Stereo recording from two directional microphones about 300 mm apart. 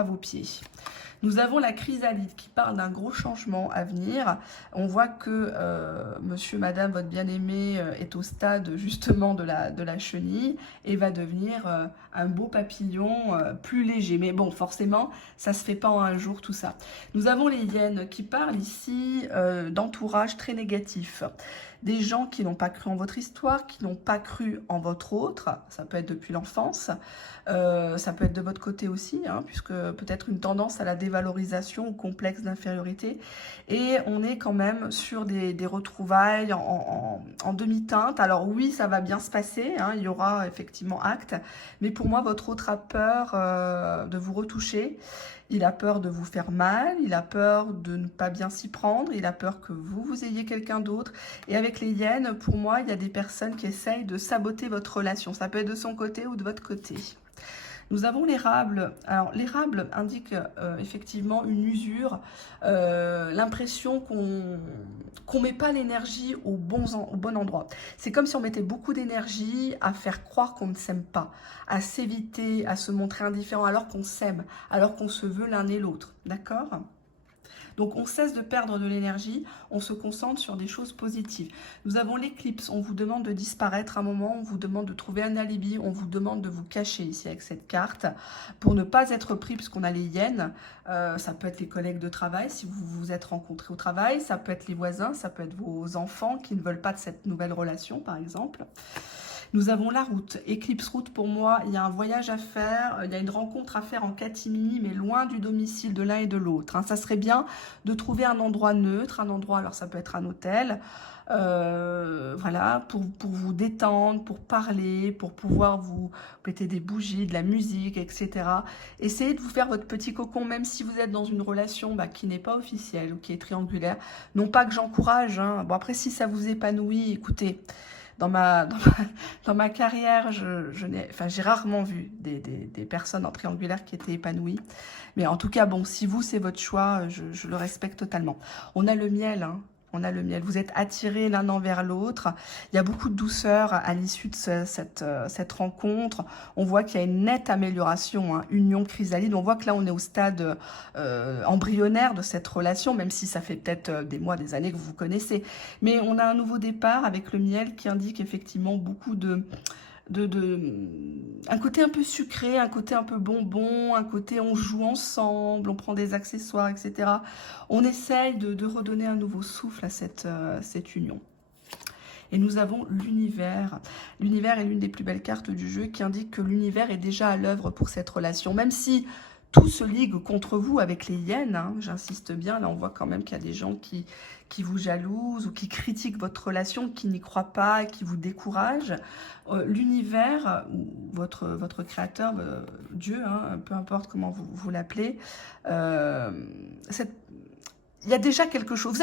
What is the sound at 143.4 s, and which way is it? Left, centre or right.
Speech, centre.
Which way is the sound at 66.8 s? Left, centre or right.
Centre.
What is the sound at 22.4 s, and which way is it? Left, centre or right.
Speech, centre.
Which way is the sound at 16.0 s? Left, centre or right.
Left.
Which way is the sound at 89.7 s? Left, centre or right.
Centre.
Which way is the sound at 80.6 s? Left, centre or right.
Left.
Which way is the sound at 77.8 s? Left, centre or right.
Left.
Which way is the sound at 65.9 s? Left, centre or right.
Centre.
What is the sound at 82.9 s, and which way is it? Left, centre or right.
A woman's voice, centre.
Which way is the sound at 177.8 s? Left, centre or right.
Centre.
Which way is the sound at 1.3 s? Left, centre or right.
Centre.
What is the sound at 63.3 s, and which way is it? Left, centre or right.
Speech, centre.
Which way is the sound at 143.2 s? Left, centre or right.
Centre.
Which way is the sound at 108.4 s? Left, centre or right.
Left.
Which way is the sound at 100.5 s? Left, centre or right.
Centre.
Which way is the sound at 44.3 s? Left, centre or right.
Centre.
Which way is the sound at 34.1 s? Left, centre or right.
Centre.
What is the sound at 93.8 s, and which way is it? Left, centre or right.
A woman's voice, centre.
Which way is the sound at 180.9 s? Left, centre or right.
Centre.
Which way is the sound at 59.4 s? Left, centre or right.
Centre.